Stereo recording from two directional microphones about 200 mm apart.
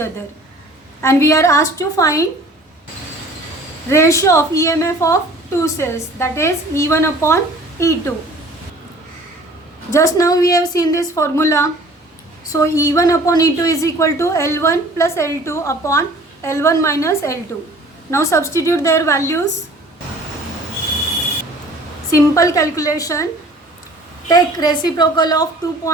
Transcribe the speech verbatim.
other. And we are asked to find ratio of E M F of two cells, that is E one upon E two. Just now we have seen this formula. So E one upon E two is equal to L one plus L two upon L one minus L two. Now substitute their values. Simple calculation. Take reciprocal of two point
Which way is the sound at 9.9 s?
15° left (ahead or behind).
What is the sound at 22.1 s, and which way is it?
A woman's voice, 15° left (ahead or behind).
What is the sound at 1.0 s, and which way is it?
A woman's voice, 15° left (ahead or behind).